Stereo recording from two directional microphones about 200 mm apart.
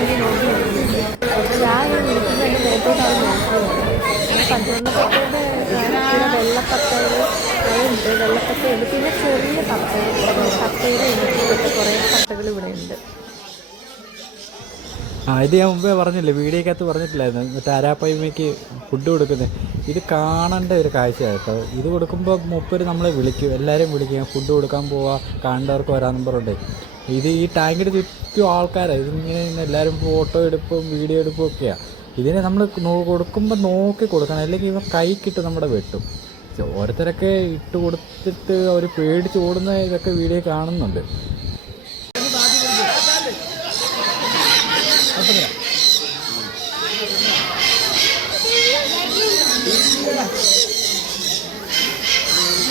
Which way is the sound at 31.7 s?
25° right (ahead or behind).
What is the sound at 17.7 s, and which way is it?
Speech, 35° right (ahead or behind).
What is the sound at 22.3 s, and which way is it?
Speech, 25° right (ahead or behind).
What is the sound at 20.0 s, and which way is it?
Speech, 30° right (ahead or behind).